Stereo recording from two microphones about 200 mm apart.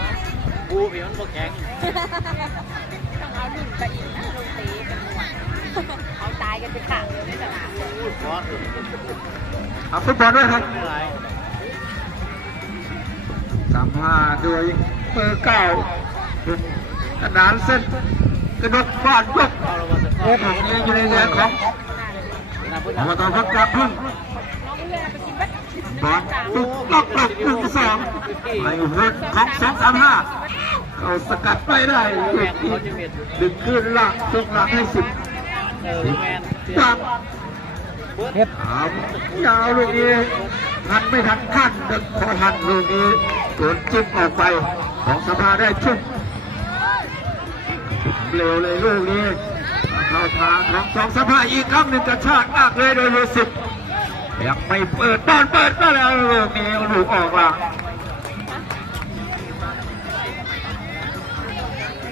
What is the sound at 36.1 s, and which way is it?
Speech, 25° right (ahead or behind).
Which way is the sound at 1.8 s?
15° right (ahead or behind).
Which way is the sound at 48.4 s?
10° left (ahead or behind).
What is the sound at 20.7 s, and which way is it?
A man's voice, 15° left (ahead or behind).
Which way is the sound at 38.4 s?
55° right (ahead or behind).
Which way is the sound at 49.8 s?
60° right (ahead or behind).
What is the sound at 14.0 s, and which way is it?
Speech, 15° left (ahead or behind).